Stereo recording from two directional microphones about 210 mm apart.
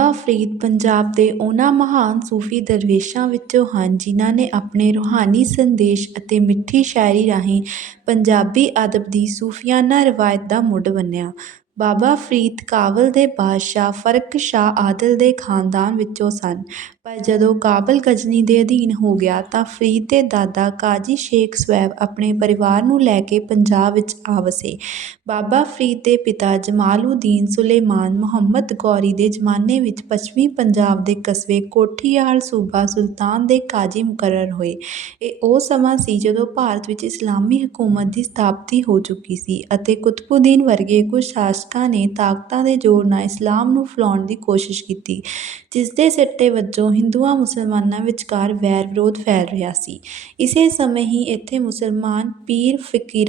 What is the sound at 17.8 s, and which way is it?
A woman's voice, 35° right (ahead or behind).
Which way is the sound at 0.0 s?
35° right (ahead or behind).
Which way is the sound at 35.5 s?
30° right (ahead or behind).